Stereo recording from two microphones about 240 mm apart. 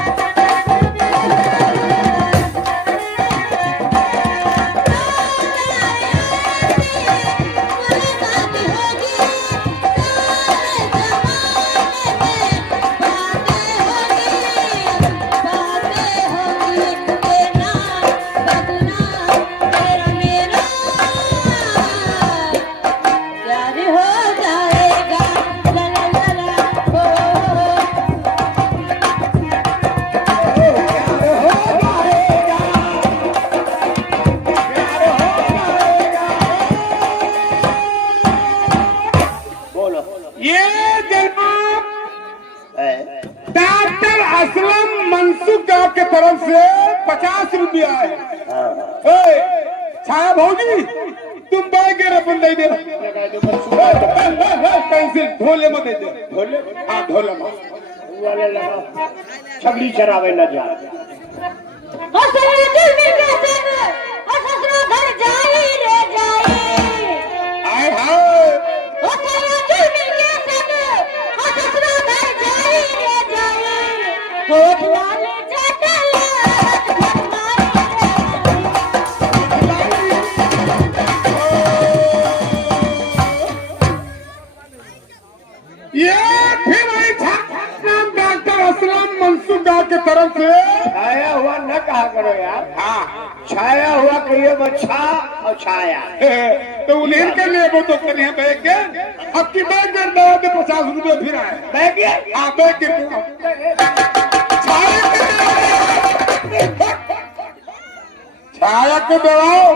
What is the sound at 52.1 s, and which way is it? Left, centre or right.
Speech, left.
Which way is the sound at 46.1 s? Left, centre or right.
Left.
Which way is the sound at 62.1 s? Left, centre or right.
Left.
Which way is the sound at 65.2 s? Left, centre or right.
Left.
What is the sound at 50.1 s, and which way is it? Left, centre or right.
Speech, left.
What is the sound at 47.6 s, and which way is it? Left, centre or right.
Speech, left.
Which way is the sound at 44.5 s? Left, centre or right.
Left.